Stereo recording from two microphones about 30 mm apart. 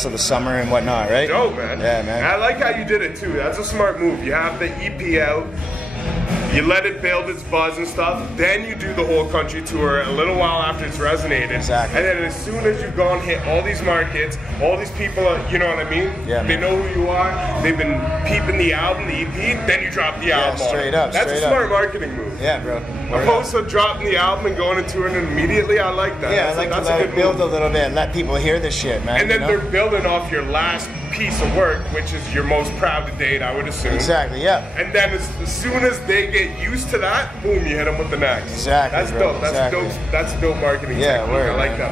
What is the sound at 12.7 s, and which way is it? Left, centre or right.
A man's voice, centre.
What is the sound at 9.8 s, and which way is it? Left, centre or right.
A man's voice, centre.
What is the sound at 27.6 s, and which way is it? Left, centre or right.
A man's voice, centre.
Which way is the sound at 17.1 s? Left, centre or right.
Centre.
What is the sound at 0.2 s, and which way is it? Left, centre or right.
A man's voice, centre.